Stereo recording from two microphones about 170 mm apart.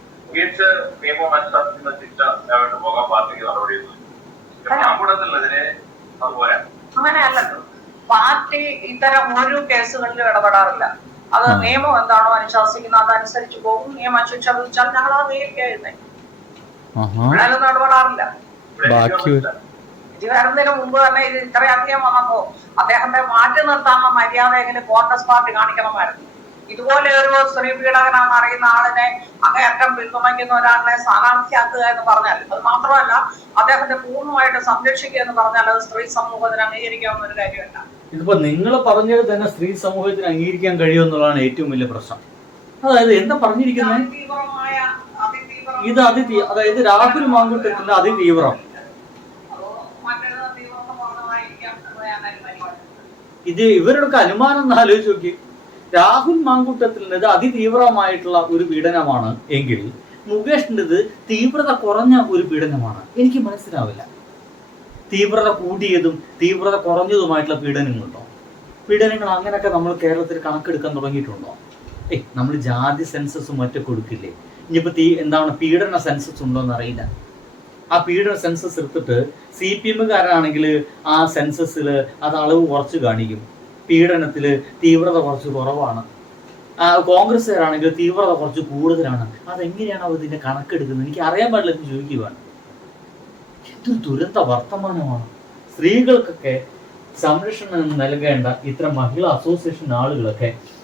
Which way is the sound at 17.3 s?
10° right (ahead or behind).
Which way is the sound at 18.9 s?
75° left (ahead or behind).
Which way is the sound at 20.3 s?
15° right (ahead or behind).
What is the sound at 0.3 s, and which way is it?
A woman's voice, 15° right (ahead or behind).